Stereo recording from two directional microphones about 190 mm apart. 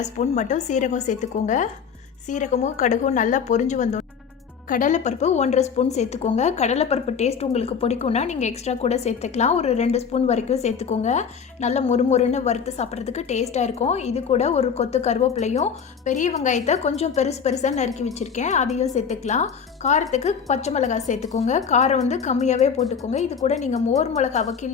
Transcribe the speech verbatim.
Spoon மட்டும் சீரகம் சேர்த்துக்கோங்க. சீரகமும் கடுகும் நல்லா பொரிஞ்சு வந்தோம். கடலைப்பருப்பு ஒன்றரை ஸ்பூன் சேர்த்துக்கோங்க. கடலைப்பருப்பு டேஸ்ட் உங்களுக்கு பிடிக்கும்னா நீங்கள் எக்ஸ்ட்ரா கூட சேர்த்துக்கலாம். ஒரு ரெண்டு ஸ்பூன் வரைக்கும் சேர்த்துக்கோங்க. நல்லா முறுமுறுன்னு வறுத்து சாப்பிட்றதுக்கு டேஸ்ட்டாக இருக்கும். இது கூட ஒரு கொத்து கருவேப்பிலையும் பெரிய வெங்காயத்தை கொஞ்சம் பெருசு பெருசாக நறுக்கி வச்சுருக்கேன், அதையும் சேர்த்துக்கலாம். காரத்துக்கு பச்சை மிளகாய் சேர்த்துக்கோங்க. காரம் வந்து கம்மியாகவே போட்டுக்கோங்க. இது கூட நீங்கள் மோர் மிளகாவை கிள்ளி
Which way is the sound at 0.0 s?
40° left (ahead or behind).